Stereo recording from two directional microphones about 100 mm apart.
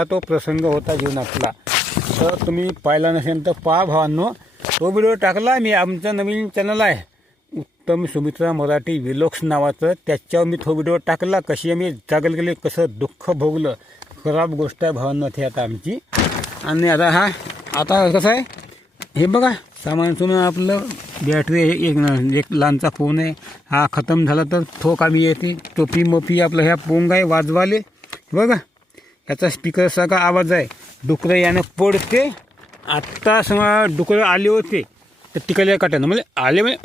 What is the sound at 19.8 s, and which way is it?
Speech, 50° left (ahead or behind).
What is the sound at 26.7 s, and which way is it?
Speech, 25° left (ahead or behind).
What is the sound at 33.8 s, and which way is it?
Speech, 10° right (ahead or behind).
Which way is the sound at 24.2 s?
5° left (ahead or behind).